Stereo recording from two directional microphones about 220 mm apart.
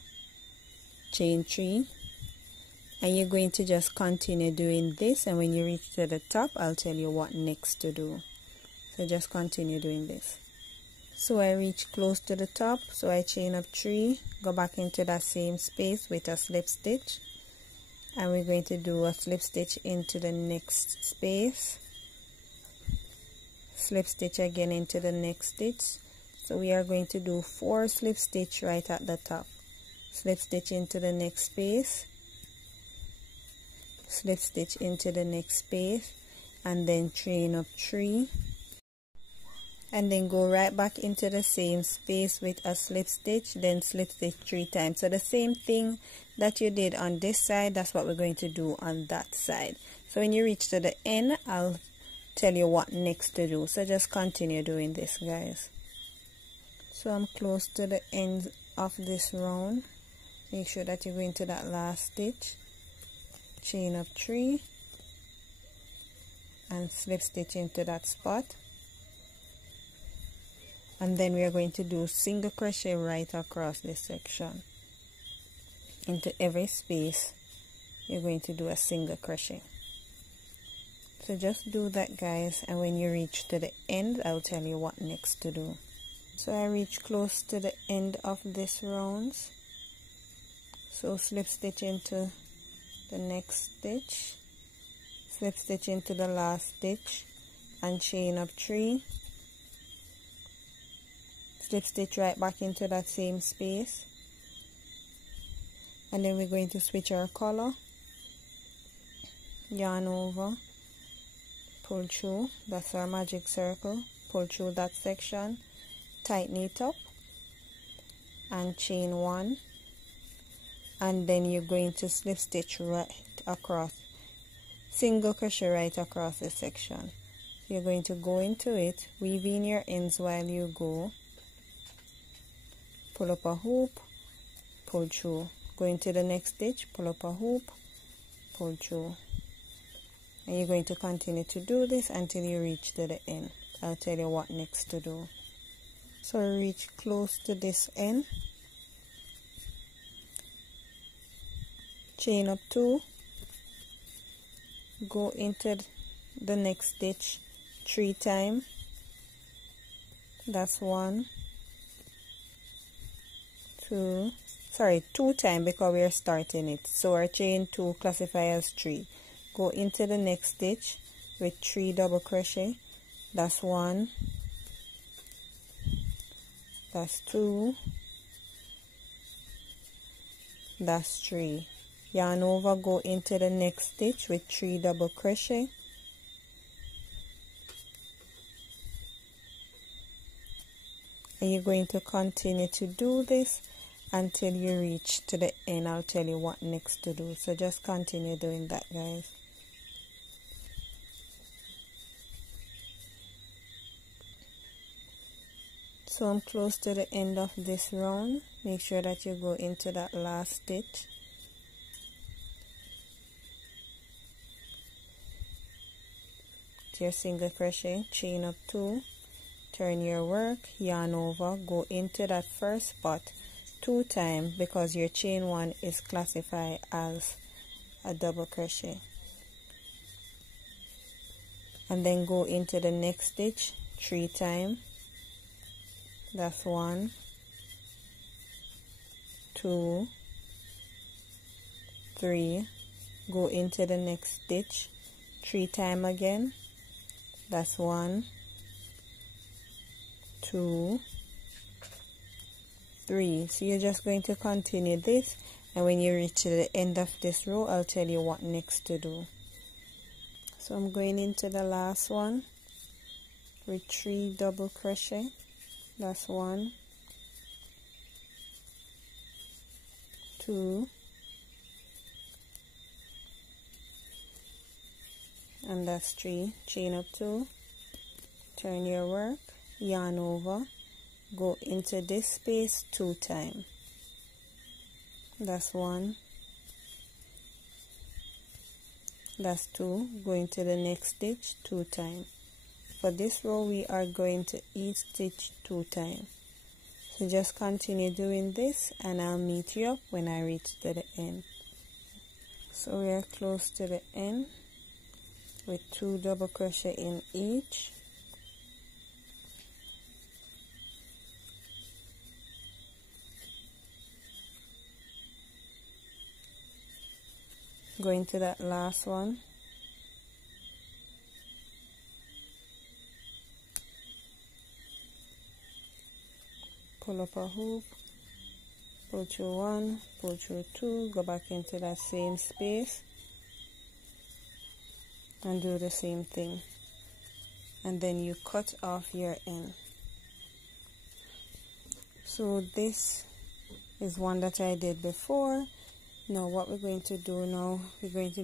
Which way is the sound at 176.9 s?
10° left (ahead or behind).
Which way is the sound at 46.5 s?
5° left (ahead or behind).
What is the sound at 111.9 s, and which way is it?
Speech, 5° left (ahead or behind).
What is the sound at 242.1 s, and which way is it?
Speech, 10° left (ahead or behind).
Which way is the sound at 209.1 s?
10° left (ahead or behind).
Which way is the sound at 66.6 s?
10° left (ahead or behind).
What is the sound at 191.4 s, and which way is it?
Speech, 10° left (ahead or behind).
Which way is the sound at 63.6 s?
10° left (ahead or behind).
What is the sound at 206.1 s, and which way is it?
Speech, 15° left (ahead or behind).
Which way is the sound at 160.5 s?
10° left (ahead or behind).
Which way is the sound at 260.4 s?
15° left (ahead or behind).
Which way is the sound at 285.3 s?
10° left (ahead or behind).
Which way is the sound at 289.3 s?
10° left (ahead or behind).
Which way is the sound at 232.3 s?
10° left (ahead or behind).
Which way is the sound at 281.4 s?
10° left (ahead or behind).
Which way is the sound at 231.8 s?
10° left (ahead or behind).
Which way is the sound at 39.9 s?
15° left (ahead or behind).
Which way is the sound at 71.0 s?
Centre (ahead or behind).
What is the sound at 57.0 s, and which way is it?
Speech, 15° left (ahead or behind).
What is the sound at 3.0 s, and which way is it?
Speech, 20° left (ahead or behind).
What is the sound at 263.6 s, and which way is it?
Speech, 15° left (ahead or behind).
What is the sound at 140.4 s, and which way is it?
Speech, 10° left (ahead or behind).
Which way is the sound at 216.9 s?
10° left (ahead or behind).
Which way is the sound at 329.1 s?
10° left (ahead or behind).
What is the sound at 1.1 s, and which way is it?
Speech, 20° left (ahead or behind).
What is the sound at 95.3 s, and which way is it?
Speech, 10° left (ahead or behind).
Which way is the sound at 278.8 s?
10° left (ahead or behind).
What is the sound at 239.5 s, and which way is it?
Speech, 10° left (ahead or behind).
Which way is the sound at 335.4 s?
10° left (ahead or behind).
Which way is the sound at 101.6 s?
10° left (ahead or behind).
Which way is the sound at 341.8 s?
10° left (ahead or behind).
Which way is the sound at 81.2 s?
10° left (ahead or behind).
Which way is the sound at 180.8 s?
10° left (ahead or behind).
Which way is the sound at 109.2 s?
5° left (ahead or behind).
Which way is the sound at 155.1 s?
10° left (ahead or behind).